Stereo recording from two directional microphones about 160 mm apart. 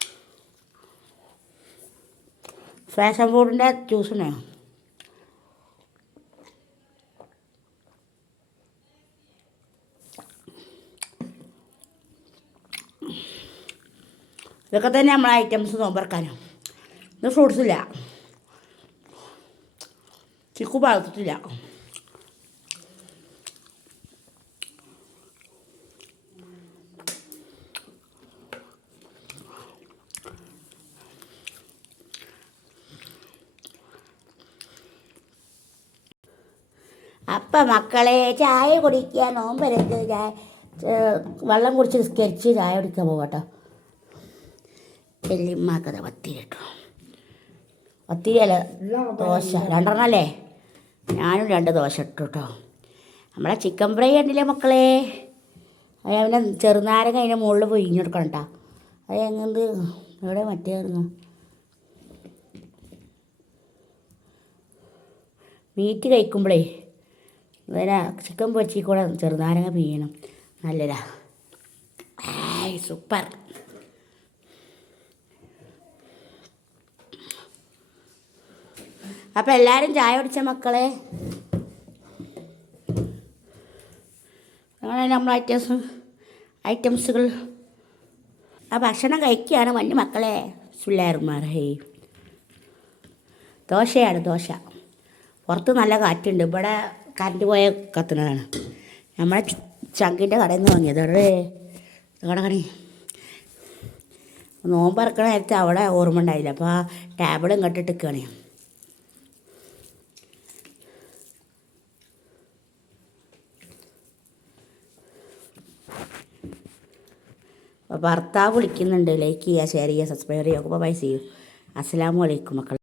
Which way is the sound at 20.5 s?
Centre (ahead or behind).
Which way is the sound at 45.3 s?
Centre (ahead or behind).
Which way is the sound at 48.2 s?
30° right (ahead or behind).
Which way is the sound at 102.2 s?
10° left (ahead or behind).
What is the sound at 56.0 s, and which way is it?
Speech, 25° right (ahead or behind).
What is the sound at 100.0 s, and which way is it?
A woman's voice, centre (ahead or behind).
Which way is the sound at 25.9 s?
10° right (ahead or behind).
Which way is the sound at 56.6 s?
15° right (ahead or behind).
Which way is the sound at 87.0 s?
Centre (ahead or behind).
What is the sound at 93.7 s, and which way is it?
A woman's voice, 5° right (ahead or behind).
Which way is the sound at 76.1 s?
10° right (ahead or behind).